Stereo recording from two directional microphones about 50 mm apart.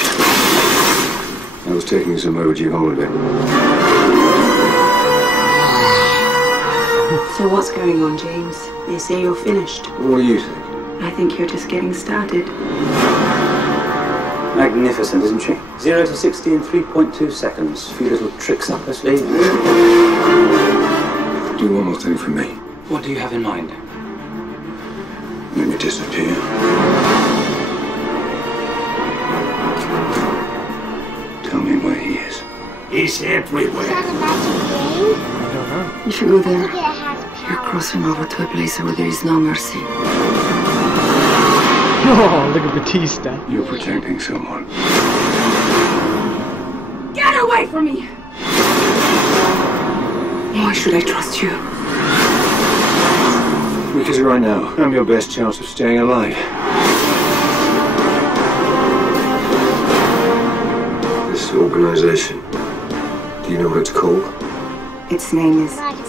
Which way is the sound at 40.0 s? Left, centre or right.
Right.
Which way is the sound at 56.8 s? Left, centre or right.
Right.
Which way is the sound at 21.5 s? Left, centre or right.
Centre.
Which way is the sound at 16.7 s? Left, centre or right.
Centre.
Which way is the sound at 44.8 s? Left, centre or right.
Right.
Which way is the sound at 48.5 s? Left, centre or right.
Right.